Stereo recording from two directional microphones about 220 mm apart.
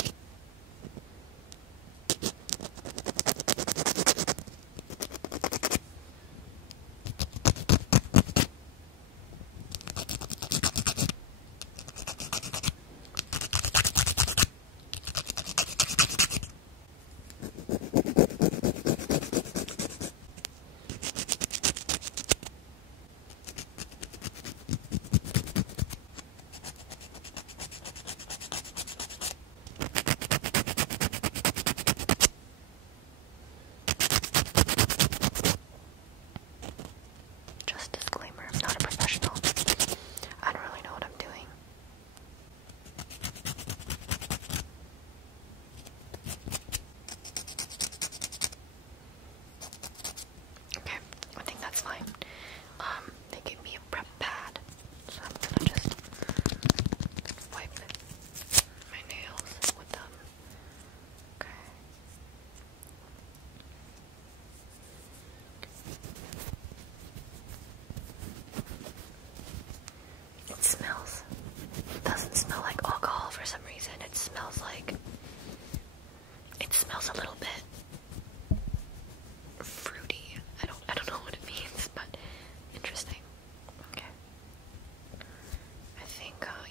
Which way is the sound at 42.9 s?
25° left (ahead or behind).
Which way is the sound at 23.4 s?
30° left (ahead or behind).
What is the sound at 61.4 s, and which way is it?
Whispering, 10° right (ahead or behind).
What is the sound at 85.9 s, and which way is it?
Whispering, 5° left (ahead or behind).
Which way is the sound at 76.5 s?
5° left (ahead or behind).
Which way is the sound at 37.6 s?
5° right (ahead or behind).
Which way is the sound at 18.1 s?
40° left (ahead or behind).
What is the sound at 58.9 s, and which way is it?
Whispering, 5° right (ahead or behind).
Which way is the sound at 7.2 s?
25° left (ahead or behind).